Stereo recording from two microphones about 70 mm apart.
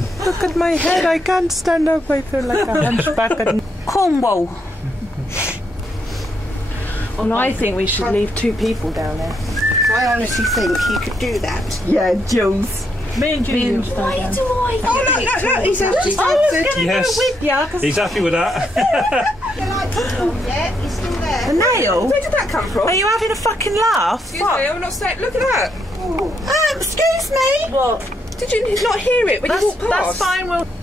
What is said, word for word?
Look at my head. I can't stand up. I feel like a hunchback. And Cornwall. Well, I think we should leave two people down there. I honestly think he could do that. Yeah, Jules. Me and Jules. Why do I? Oh, no, no, no. He's happy. I was going to yes. go with you. He's happy with that. Yeah, he's still there. A nail? Where did that come from? Are you having a fucking laugh? Excuse what? me, I'm not saying. Look at that. Oh. Um, excuse me. What? Did you not hear it when that's, you walked past? That's fine, Will.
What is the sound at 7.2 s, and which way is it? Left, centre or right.
A woman's voice, left.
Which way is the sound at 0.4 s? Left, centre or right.
Centre.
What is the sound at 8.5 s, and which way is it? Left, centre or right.
Speech, centre.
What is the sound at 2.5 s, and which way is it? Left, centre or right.
Speech, right.